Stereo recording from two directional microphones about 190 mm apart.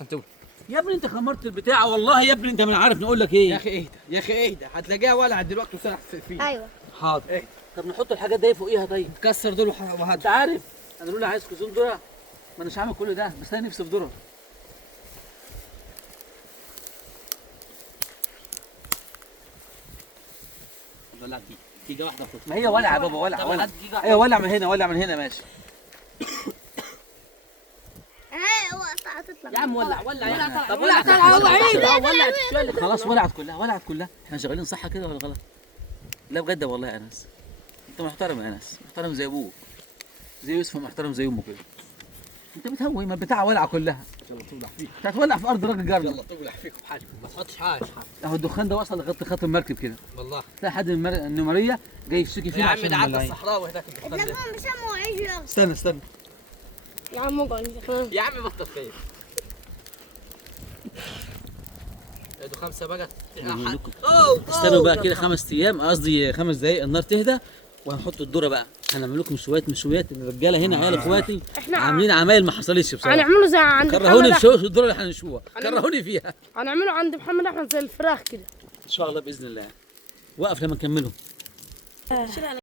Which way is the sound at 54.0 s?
10° left (ahead or behind).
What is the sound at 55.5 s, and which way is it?
Speech, 45° left (ahead or behind).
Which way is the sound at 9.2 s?
55° left (ahead or behind).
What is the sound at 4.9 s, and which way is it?
Speech, 55° left (ahead or behind).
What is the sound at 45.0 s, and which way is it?
Speech, 15° left (ahead or behind).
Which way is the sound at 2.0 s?
30° left (ahead or behind).